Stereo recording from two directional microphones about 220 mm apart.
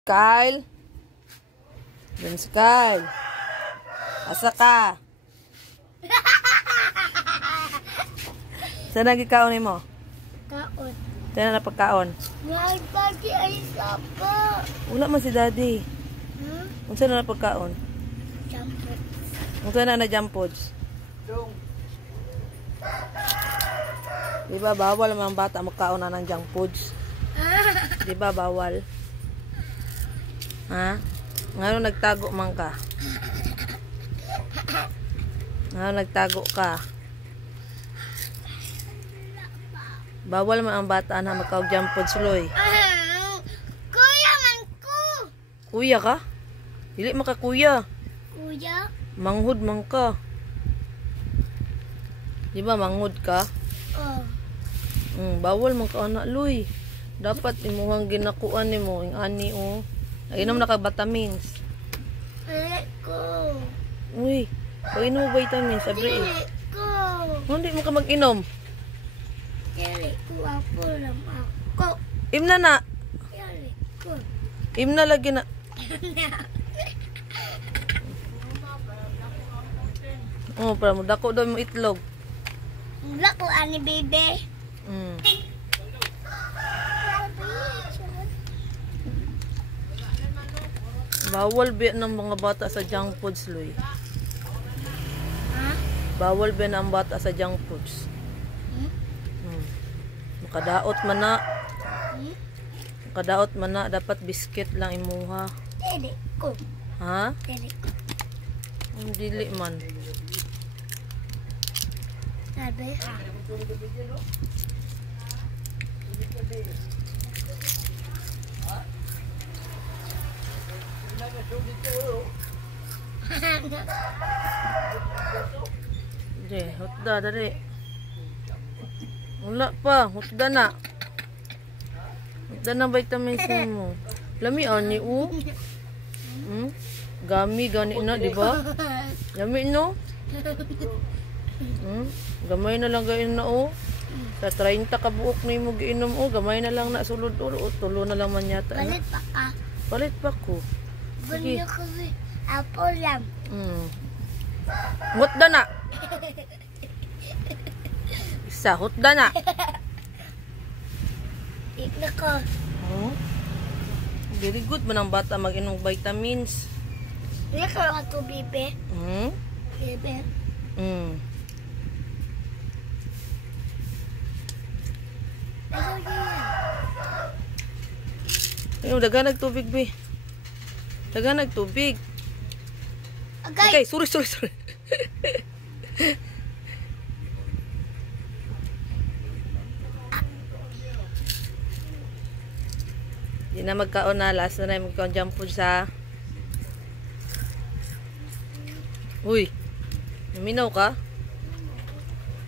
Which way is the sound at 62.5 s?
15° right (ahead or behind).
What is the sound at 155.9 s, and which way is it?
Speech, 20° right (ahead or behind).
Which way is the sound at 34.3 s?
15° right (ahead or behind).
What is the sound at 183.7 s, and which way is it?
Speech, 5° left (ahead or behind).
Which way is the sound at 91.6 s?
5° right (ahead or behind).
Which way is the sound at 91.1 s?
15° right (ahead or behind).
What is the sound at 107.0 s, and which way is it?
Speech, centre (ahead or behind).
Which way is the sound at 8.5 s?
10° right (ahead or behind).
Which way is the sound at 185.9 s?
15° left (ahead or behind).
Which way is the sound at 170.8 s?
5° right (ahead or behind).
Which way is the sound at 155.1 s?
10° right (ahead or behind).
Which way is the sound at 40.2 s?
Centre (ahead or behind).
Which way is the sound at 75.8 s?
25° right (ahead or behind).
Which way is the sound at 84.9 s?
5° right (ahead or behind).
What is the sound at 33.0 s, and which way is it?
Scratch, 20° right (ahead or behind).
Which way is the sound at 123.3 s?
20° right (ahead or behind).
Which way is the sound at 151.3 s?
15° right (ahead or behind).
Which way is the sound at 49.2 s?
10° right (ahead or behind).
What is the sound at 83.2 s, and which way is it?
A woman's voice, 20° right (ahead or behind).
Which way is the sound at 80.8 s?
5° left (ahead or behind).